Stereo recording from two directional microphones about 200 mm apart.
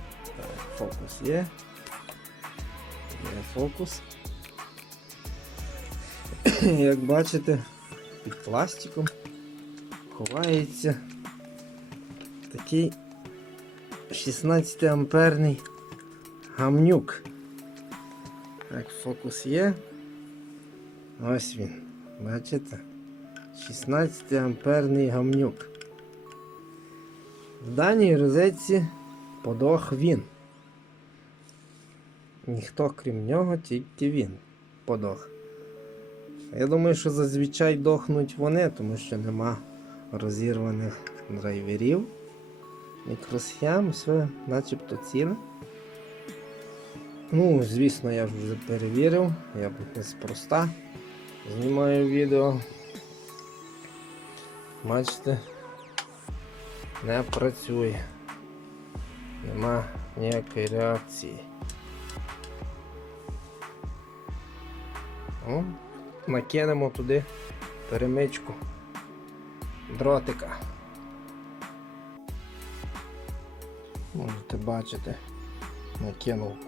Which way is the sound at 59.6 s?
5° left (ahead or behind).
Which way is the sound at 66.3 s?
5° left (ahead or behind).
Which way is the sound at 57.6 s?
10° left (ahead or behind).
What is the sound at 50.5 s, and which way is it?
Speech, 20° right (ahead or behind).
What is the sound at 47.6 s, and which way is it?
Speech, 15° right (ahead or behind).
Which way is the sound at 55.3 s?
20° left (ahead or behind).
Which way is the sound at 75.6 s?
Centre (ahead or behind).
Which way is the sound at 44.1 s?
20° right (ahead or behind).